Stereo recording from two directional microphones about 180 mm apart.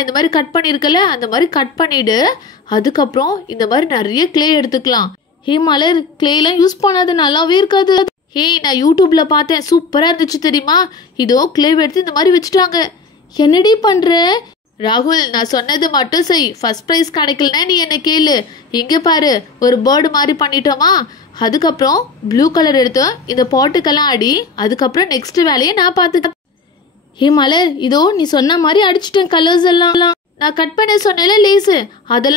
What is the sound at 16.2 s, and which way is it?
A woman's voice, 20° left (ahead or behind).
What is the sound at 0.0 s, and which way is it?
Speech, 25° left (ahead or behind).